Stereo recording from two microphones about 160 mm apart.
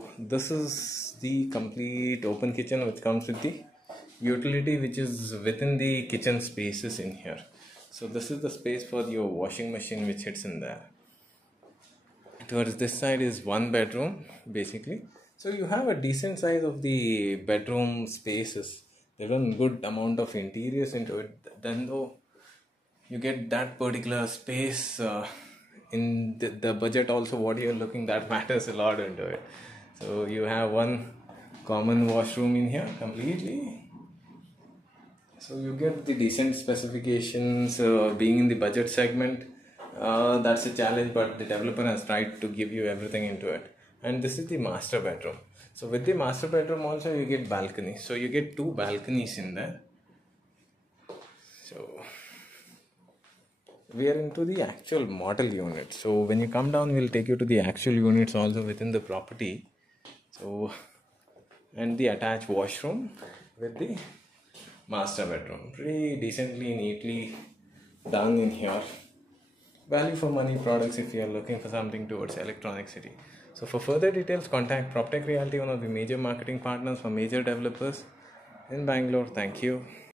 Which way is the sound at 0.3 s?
15° left (ahead or behind).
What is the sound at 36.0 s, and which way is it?
Speech, 35° left (ahead or behind).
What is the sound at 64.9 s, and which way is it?
Speech, centre (ahead or behind).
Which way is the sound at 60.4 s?
5° left (ahead or behind).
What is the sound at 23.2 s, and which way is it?
Speech, centre (ahead or behind).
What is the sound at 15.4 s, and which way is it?
Speech, 25° left (ahead or behind).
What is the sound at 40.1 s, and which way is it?
Speech, 15° left (ahead or behind).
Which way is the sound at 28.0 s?
5° left (ahead or behind).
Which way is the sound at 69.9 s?
30° left (ahead or behind).